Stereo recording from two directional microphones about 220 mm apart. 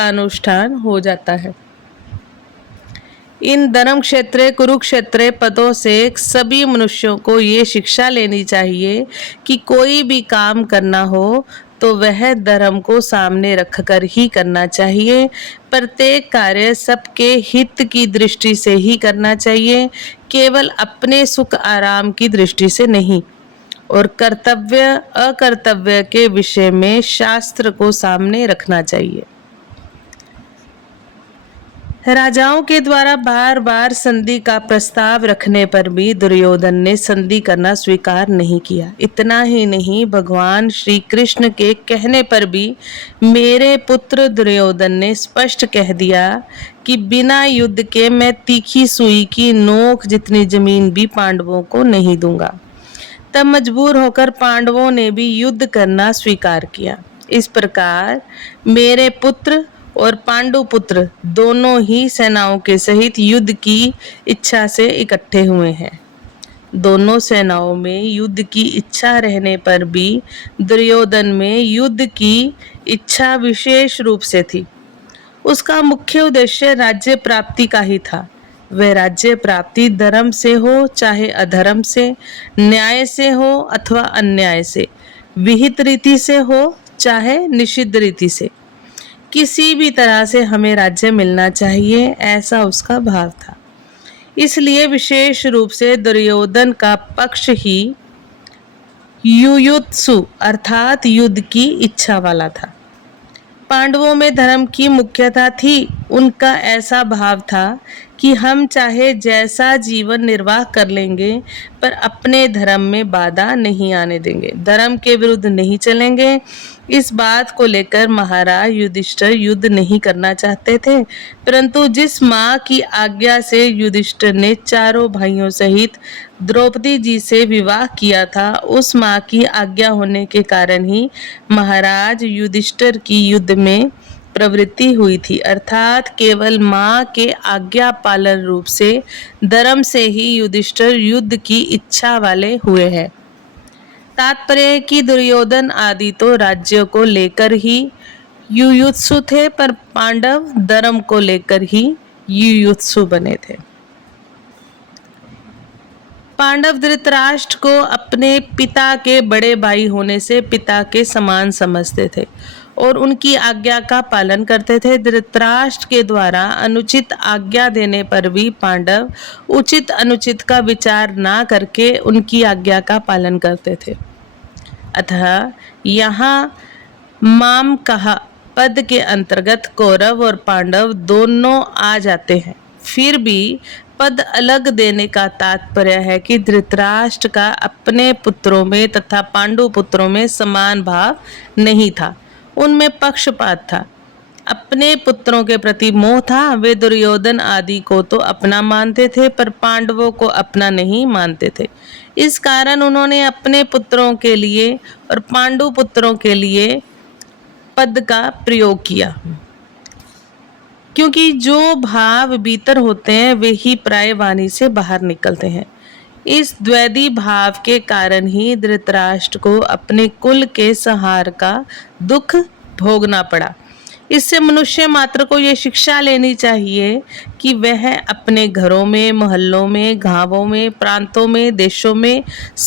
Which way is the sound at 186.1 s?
55° left (ahead or behind).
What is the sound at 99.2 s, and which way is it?
Speech, 55° left (ahead or behind).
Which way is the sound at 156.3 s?
55° left (ahead or behind).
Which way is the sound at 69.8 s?
55° left (ahead or behind).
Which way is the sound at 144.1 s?
55° left (ahead or behind).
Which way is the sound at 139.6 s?
55° left (ahead or behind).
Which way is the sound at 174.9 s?
55° left (ahead or behind).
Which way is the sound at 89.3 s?
60° left (ahead or behind).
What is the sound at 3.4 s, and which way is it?
Speech, 55° left (ahead or behind).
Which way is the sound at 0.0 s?
50° left (ahead or behind).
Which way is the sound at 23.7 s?
55° left (ahead or behind).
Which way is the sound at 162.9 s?
55° left (ahead or behind).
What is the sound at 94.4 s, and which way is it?
Speech, 55° left (ahead or behind).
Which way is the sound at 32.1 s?
60° left (ahead or behind).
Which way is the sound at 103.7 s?
60° left (ahead or behind).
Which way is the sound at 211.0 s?
55° left (ahead or behind).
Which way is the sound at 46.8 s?
60° left (ahead or behind).